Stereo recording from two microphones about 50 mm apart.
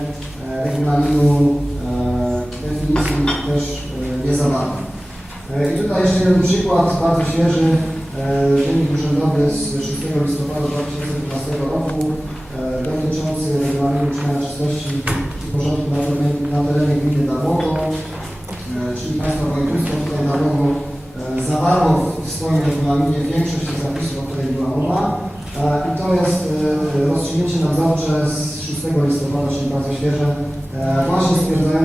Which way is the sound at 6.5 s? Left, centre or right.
Centre.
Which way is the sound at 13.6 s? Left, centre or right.
Centre.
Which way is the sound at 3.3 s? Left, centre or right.
Centre.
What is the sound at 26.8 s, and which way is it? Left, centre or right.
Mantra, centre.